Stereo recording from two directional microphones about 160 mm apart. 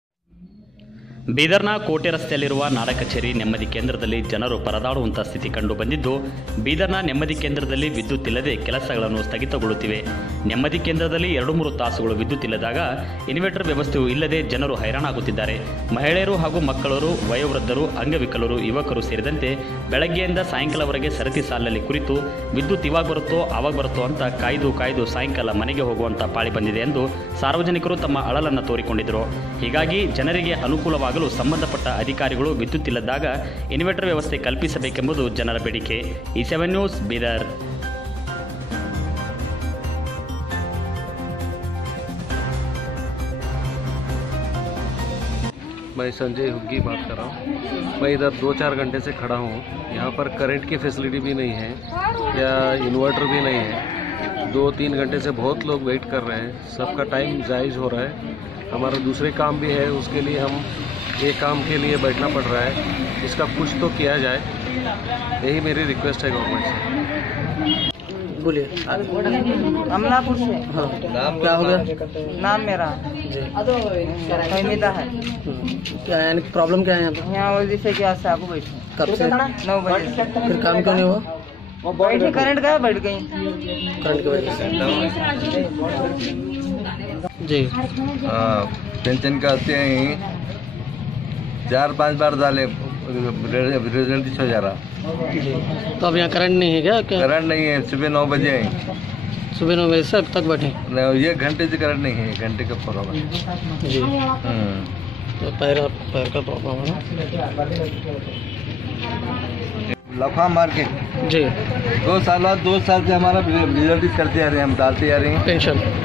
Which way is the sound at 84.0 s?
20° right (ahead or behind).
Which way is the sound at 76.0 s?
15° right (ahead or behind).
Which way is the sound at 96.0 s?
Centre (ahead or behind).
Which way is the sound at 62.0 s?
10° right (ahead or behind).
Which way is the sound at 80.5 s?
20° right (ahead or behind).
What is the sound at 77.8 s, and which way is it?
Speech, 5° left (ahead or behind).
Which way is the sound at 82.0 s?
15° left (ahead or behind).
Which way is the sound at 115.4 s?
5° left (ahead or behind).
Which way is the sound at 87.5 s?
Centre (ahead or behind).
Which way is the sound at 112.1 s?
30° right (ahead or behind).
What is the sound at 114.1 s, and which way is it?
Speech, 15° right (ahead or behind).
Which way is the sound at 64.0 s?
25° right (ahead or behind).